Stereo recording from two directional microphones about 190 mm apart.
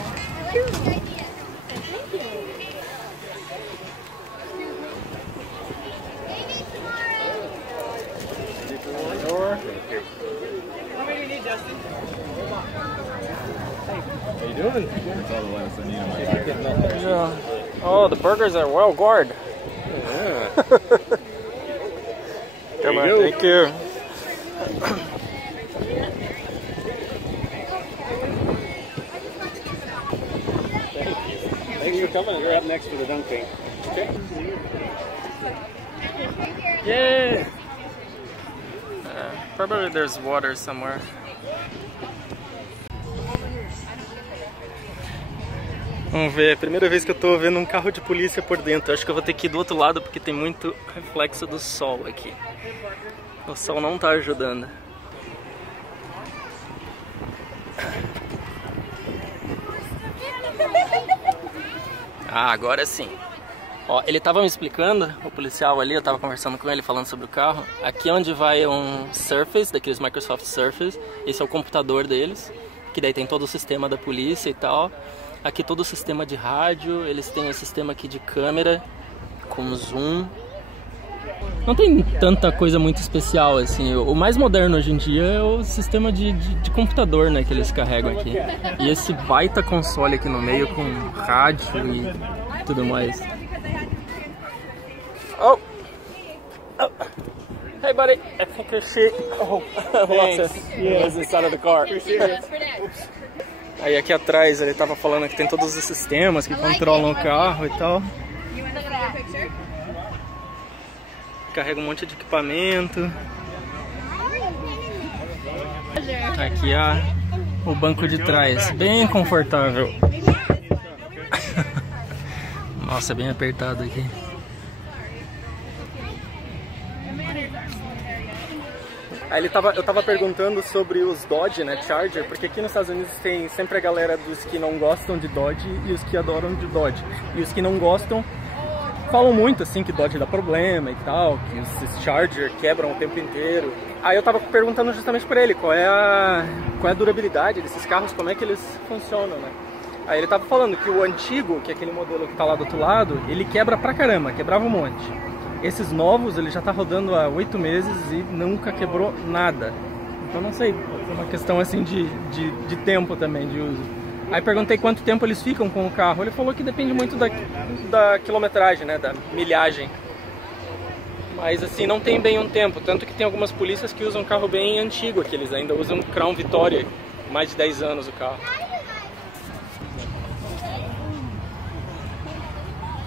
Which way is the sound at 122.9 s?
Centre (ahead or behind).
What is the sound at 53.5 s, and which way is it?
Speech, 10° left (ahead or behind).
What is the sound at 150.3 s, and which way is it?
Speech, 5° left (ahead or behind).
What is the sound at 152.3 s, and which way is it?
Speech, 5° left (ahead or behind).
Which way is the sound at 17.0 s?
20° right (ahead or behind).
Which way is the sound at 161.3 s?
Centre (ahead or behind).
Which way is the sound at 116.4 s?
5° left (ahead or behind).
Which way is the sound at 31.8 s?
30° left (ahead or behind).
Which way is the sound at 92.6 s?
20° right (ahead or behind).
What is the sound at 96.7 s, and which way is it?
Speech, 15° right (ahead or behind).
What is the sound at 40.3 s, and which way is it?
Speech, 5° right (ahead or behind).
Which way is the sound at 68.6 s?
30° right (ahead or behind).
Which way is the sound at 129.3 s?
15° left (ahead or behind).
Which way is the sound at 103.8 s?
5° right (ahead or behind).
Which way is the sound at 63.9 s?
30° right (ahead or behind).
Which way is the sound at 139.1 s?
15° left (ahead or behind).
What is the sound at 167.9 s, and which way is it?
Speech, 5° left (ahead or behind).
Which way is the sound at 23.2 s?
10° right (ahead or behind).